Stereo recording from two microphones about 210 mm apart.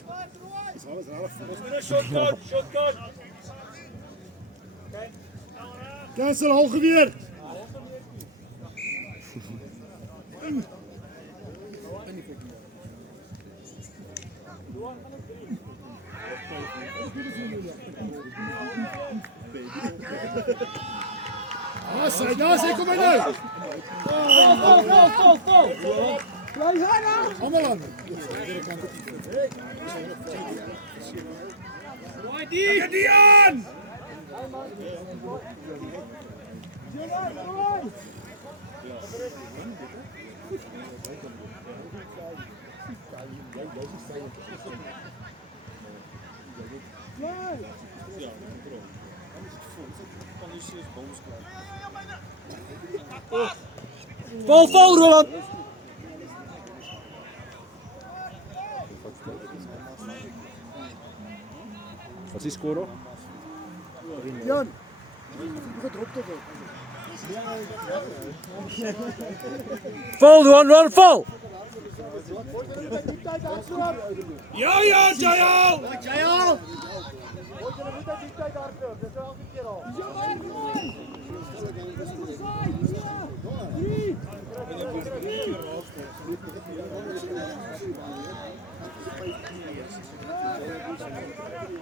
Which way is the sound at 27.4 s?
45° right (ahead or behind).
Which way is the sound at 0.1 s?
35° right (ahead or behind).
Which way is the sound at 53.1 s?
Centre (ahead or behind).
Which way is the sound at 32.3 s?
55° right (ahead or behind).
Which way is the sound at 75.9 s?
55° right (ahead or behind).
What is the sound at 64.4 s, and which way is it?
Speech, 15° left (ahead or behind).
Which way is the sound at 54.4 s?
30° right (ahead or behind).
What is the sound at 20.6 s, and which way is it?
Sheep, 30° right (ahead or behind).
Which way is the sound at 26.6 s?
40° left (ahead or behind).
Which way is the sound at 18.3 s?
10° right (ahead or behind).